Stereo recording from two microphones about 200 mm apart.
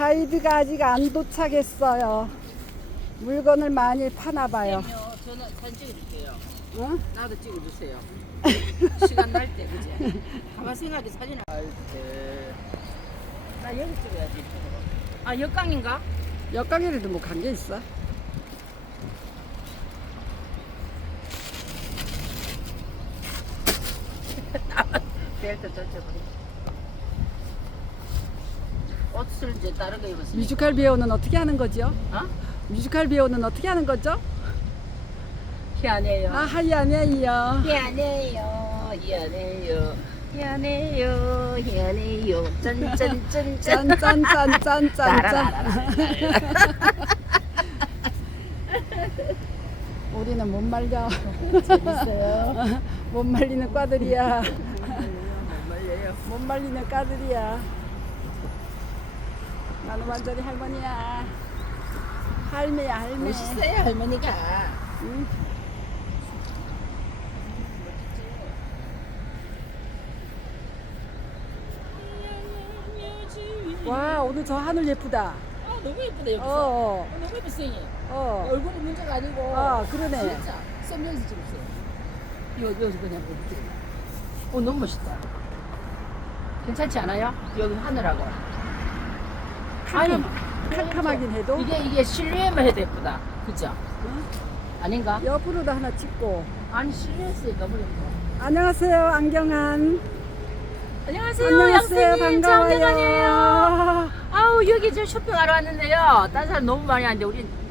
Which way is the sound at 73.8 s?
5° right (ahead or behind).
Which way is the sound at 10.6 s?
35° left (ahead or behind).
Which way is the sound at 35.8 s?
5° right (ahead or behind).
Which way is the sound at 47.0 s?
20° left (ahead or behind).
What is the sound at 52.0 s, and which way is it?
Speech, 35° left (ahead or behind).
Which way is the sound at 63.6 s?
35° left (ahead or behind).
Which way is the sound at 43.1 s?
Centre (ahead or behind).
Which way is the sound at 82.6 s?
50° right (ahead or behind).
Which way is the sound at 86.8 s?
5° right (ahead or behind).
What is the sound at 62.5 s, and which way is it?
A woman's voice, 5° right (ahead or behind).